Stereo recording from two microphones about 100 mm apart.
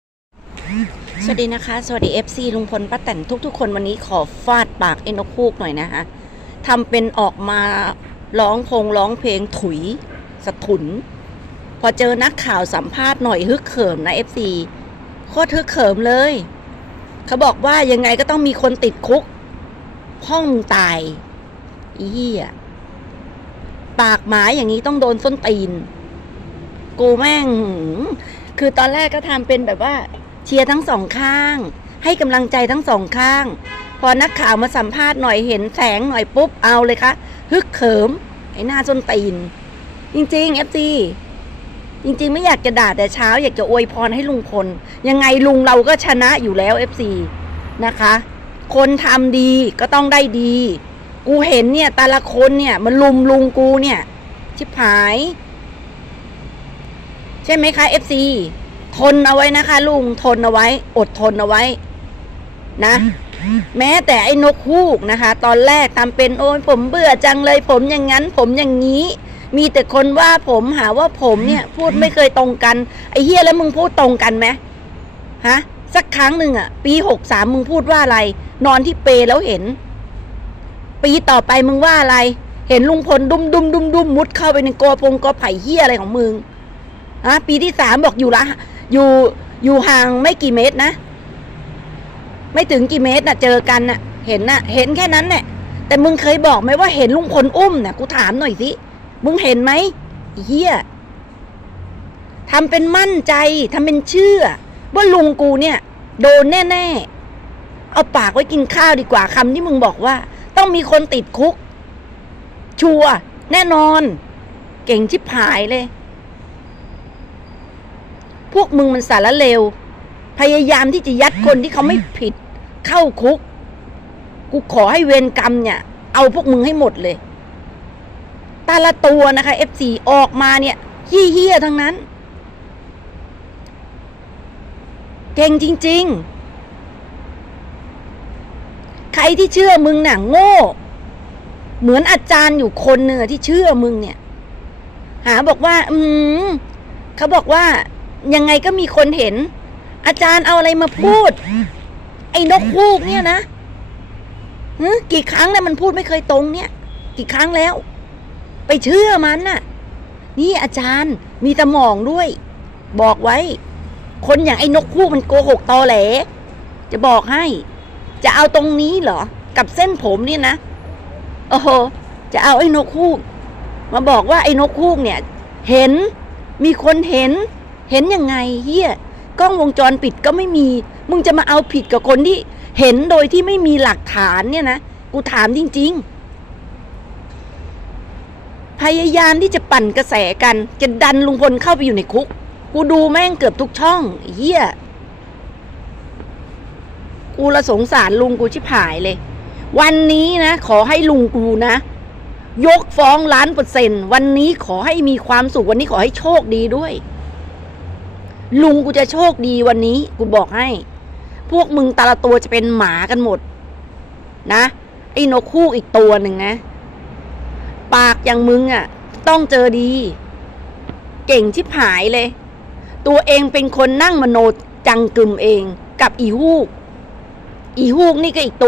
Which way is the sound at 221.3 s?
20° left (ahead or behind).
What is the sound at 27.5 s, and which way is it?
Speech, 20° left (ahead or behind).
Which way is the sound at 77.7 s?
35° left (ahead or behind).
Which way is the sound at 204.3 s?
20° left (ahead or behind).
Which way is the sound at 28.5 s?
45° left (ahead or behind).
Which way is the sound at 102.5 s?
30° left (ahead or behind).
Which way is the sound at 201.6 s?
15° left (ahead or behind).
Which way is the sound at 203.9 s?
5° left (ahead or behind).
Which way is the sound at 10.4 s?
40° left (ahead or behind).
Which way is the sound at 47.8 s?
30° left (ahead or behind).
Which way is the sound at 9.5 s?
90° left.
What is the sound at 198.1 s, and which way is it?
A woman's voice, 10° left (ahead or behind).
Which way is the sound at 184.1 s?
40° left (ahead or behind).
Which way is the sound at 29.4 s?
50° left (ahead or behind).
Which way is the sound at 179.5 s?
5° left (ahead or behind).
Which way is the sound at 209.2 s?
20° left (ahead or behind).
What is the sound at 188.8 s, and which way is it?
A woman's voice, 30° left (ahead or behind).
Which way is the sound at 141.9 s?
20° left (ahead or behind).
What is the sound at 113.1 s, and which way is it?
Speech, 30° left (ahead or behind).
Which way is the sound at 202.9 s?
10° left (ahead or behind).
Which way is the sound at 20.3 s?
40° left (ahead or behind).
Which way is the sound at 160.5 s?
25° left (ahead or behind).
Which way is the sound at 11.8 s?
50° left (ahead or behind).